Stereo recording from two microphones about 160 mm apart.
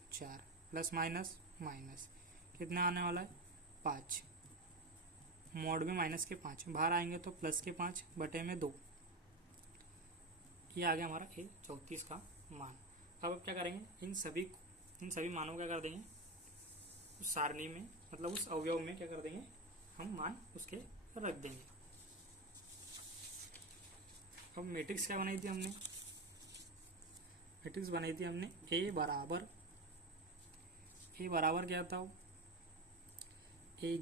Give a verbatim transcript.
चार, plus minus minus कितना आने वाला है पाँच, मोड में माइनस के पाँच, बाहर आएंगे तो प्लस के पाँच बटे में दो, ये आ गया हमारा ए चौंतीस का मान। अब अब क्या करेंगे, इन सभी इन सभी मानों को क्या कर देंगे उस सारणी में, मतलब उस अवयव में क्या कर देंगे हम मान उसके रख देंगे। अब मैट्रिक्स क्या बनाई थी हमने, मैट्रिक्स बनाई थी हमने ए बराबर, ए बराबर क्या था, ए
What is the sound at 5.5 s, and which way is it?
Speech, 65° right (ahead or behind).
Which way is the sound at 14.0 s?
55° right (ahead or behind).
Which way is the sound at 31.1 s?
65° right (ahead or behind).